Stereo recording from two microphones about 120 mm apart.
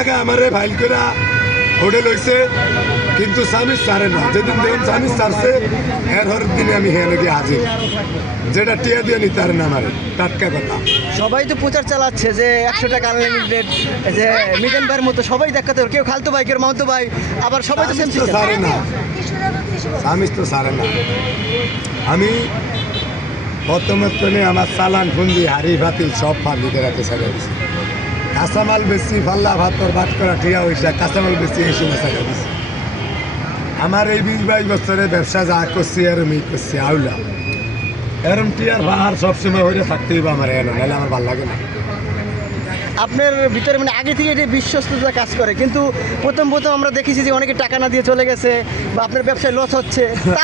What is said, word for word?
আমারে ফাইল করে হোটেল হয়েছে কিন্তু স্বামী সারে না যেদিন দেখুন স্বামী সারছে এর হরের দিনে আমি হেনে গিয়ে হাজির যেটা টিয়া দিয়ে নিতে পারে না আমার টাটকা কথা। সবাই তো প্রচার চালাচ্ছে যে একশো টাকা আনলিমিটেড যে মিজান ভাইয়ের মতো সবাই দেখাতে কেউ খালতো ভাই কেউ মামতো ভাই আবার সবাই তো সারে না স্বামী তো সারে না। আমি প্রথমে আমার চালান ফুন্দি হাড়ি ভাতিল সব ফালি বেড়াতে সারে দিচ্ছি কাঁচামাল বেশি ফাল্লা ভাতর ভাত করা টিয়া হয়েছে কাঁচামাল বেশি এসে সারে দিচ্ছি। আমার এই বিশ বাইশ বছরে ব্যবসা যা করছি আর আমি করছি আউলা এরম টিয়ার বাহার সবসময় হয়ে থাকতেই বা আমার এলো নাহলে আমার ভালো লাগে না। আপনার ভিতরে মানে আগে থেকে এটি বিশ্বস্ততা কাজ করে কিন্তু প্রথম প্রথম আমরা দেখেছি যে অনেকে টাকা না দিয়ে চলে গেছে বা আপনার ব্যবসায় লস হচ্ছে।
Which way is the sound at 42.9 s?
45° right (ahead or behind).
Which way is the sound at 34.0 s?
25° left (ahead or behind).